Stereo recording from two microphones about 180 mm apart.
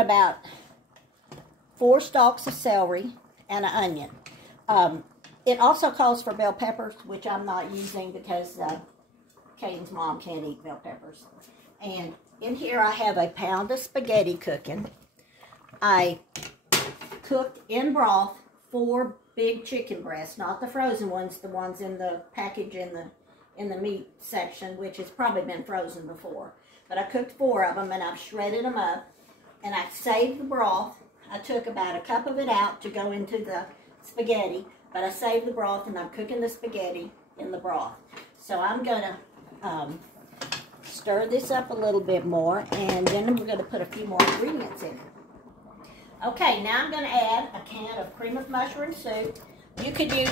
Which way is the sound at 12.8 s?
15° right (ahead or behind).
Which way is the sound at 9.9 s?
15° right (ahead or behind).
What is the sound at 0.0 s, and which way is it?
Speech, 25° right (ahead or behind).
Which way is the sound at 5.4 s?
25° right (ahead or behind).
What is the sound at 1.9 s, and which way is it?
Speech, 25° right (ahead or behind).